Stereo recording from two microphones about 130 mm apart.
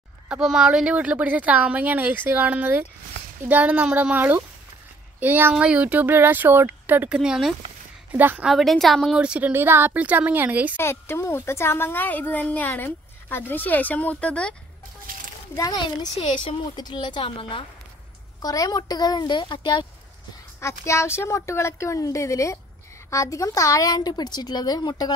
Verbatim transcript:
അപ്പോൾ മാളുവിൻ്റെ വീട്ടിൽ പിടിച്ച ചാമ്പങ്ങയാണ് ഗൈസ് കാണുന്നത്. ഇതാണ് നമ്മുടെ മാളു. ഇത് ഞങ്ങൾ യൂട്യൂബിലുള്ള ഷോർട്ട് എടുക്കുന്നതാണ്. ഇതാ അവിടെയും ചാമ്പങ്ങ പിടിച്ചിട്ടുണ്ട്. ഇത് ആപ്പിൾ ചാമ്പങ്ങയാണ് ഗൈസ്. ഏറ്റവും മൂത്ത ചാമ്പങ്ങ ഇത് തന്നെയാണ്. അതിനുശേഷം മൂത്തത് ഇതാണ്. ഇതിന് ശേഷം മൂത്തിട്ടുള്ള ചാമ്പങ്ങ. കുറേ മുട്ടുകളുണ്ട്. അത്യാവശ്യം അത്യാവശ്യം മുട്ടുകളൊക്കെ ഉണ്ട് ഇതിൽ. അധികം താഴെയാണ് പിടിച്ചിട്ടുള്ളത് മുട്ടകൾ.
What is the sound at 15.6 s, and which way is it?
Speech, 30° left (ahead or behind).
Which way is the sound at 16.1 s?
50° left (ahead or behind).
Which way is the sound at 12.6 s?
15° left (ahead or behind).